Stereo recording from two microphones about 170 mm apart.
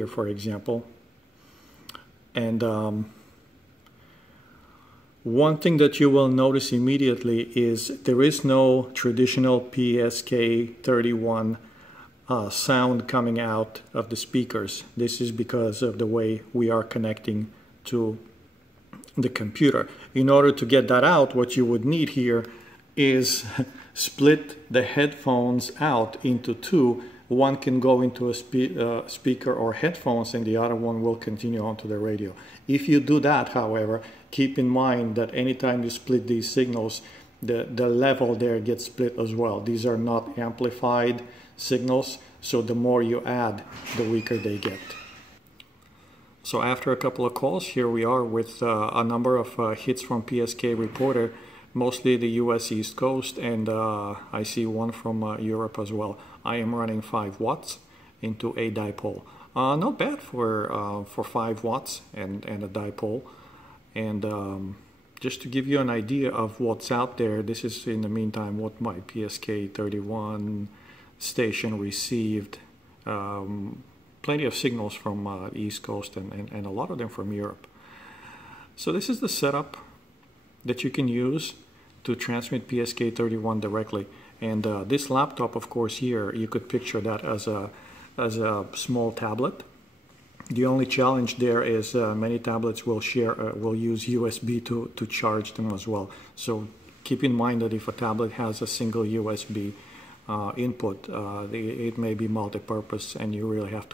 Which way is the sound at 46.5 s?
Centre (ahead or behind).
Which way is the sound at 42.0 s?
35° left (ahead or behind).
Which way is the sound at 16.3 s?
5° left (ahead or behind).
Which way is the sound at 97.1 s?
Centre (ahead or behind).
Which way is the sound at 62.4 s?
Centre (ahead or behind).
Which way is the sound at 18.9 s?
Centre (ahead or behind).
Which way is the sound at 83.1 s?
Centre (ahead or behind).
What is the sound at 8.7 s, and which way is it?
Speech, 10° left (ahead or behind).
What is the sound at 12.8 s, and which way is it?
Speech, 5° left (ahead or behind).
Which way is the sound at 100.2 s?
5° left (ahead or behind).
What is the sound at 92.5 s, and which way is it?
Speech, 10° left (ahead or behind).